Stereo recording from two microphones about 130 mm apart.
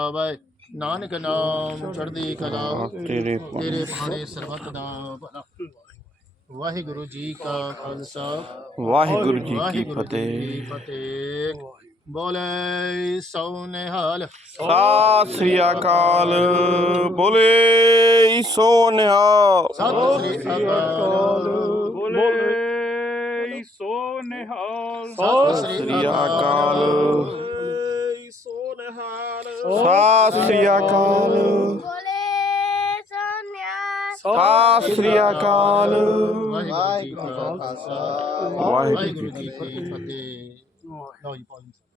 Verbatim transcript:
ਵਾਹਿ ਨਾਨਕ ਨਾਮ ਚੜ੍ਹਦੀ ਕਲਾ ਤੇਰੇ ਤੇਰੇ ਭਾਣੇ ਸਰਬੱਤ ਦਾ ਭਲਾ। ਵਾਹਿਗੁਰੂ ਜੀ ਕਾ ਖਾਲਸਾ ਵਾਹਿਗੁਰੂ ਜੀ ਕੀ ਫਤਿਹ। ਬੋਲੇ ਸੋ ਨਿਹਾਲ ਸਤਿ ਸ੍ਰੀ ਅਕਾਲ। ਬੋਲੇ ਸੋ ਨਿਹਾਲ ਸਤਿ ਸ੍ਰੀ ਅਕਾਲ। ਬੋਲੇ ਸੋ ਨਿਹਾਲ ਸਤਿ ਸ੍ਰੀ ਅਕਾਲ। ਸੋ ਨਿਹਾਲ ਸਤਿ ਸ੍ਰੀ ਅਕਾਲ। ਬੋਲੇ ਸੋ ਨਿਹਾਲ ਸਤਿ ਸ੍ਰੀ ਅਕਾਲ। ਵਾਹਿਗੁਰੂ ਜੀ ਕਾ ਖਾਲਸਾ ਵਾਹਿਗੁਰੂ ਜੀ ਕੀ ਫਤਿਹ। ਲਓ ਜੀ।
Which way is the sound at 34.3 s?
50° right (ahead or behind).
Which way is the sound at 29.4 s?
55° right (ahead or behind).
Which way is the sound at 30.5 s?
70° right (ahead or behind).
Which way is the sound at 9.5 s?
5° left (ahead or behind).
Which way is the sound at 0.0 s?
10° right (ahead or behind).